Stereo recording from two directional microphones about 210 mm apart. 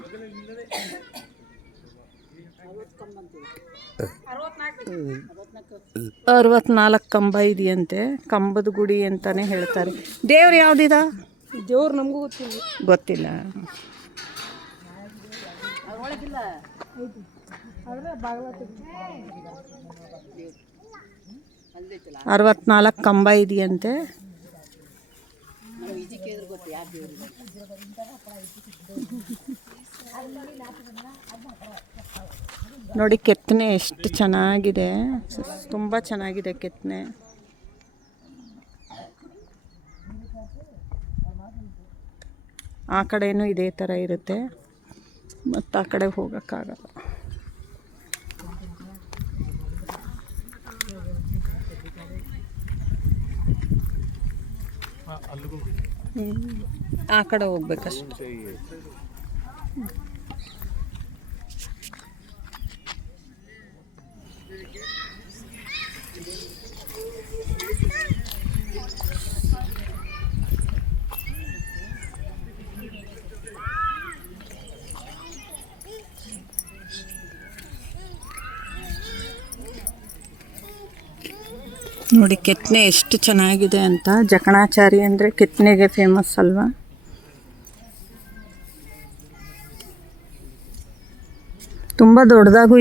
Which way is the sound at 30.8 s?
30° left (ahead or behind).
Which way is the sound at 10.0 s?
40° right (ahead or behind).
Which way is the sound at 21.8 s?
35° right (ahead or behind).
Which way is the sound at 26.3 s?
25° right (ahead or behind).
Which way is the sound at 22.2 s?
15° right (ahead or behind).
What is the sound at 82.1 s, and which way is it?
Speech, 30° right (ahead or behind).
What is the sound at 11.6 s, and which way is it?
Speech, 20° right (ahead or behind).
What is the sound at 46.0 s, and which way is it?
Speech, centre (ahead or behind).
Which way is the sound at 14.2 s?
50° left (ahead or behind).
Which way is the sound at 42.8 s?
Centre (ahead or behind).